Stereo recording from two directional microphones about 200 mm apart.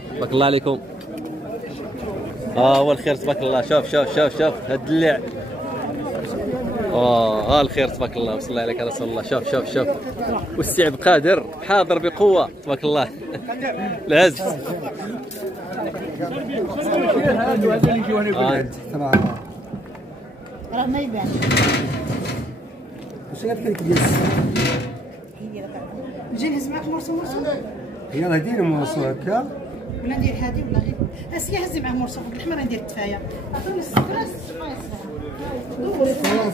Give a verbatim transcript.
تبارك الله عليكم. اه هو الخير تبارك الله. شوف شوف شوف شوف هاد اللع. اه ها الخير تبارك الله. صلى الله عليك يا رسول الله. شوف شوف شوف والسعب قادر حاضر بقوه تبارك الله. الهز راه ما يبان. واش هاد كيجلس هي نجي نهز معاك مرسو مرسو. يلاه ديري مرسو هكا ولا ندير هادي ولا غير اسيا هزي معاه مرسو الاحمر ندير التفايه. عطوني السكراس ما يصير.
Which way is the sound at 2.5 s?
Centre (ahead or behind).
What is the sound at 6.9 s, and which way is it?
A man's voice, centre (ahead or behind).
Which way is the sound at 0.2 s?
25° right (ahead or behind).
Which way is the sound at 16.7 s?
30° right (ahead or behind).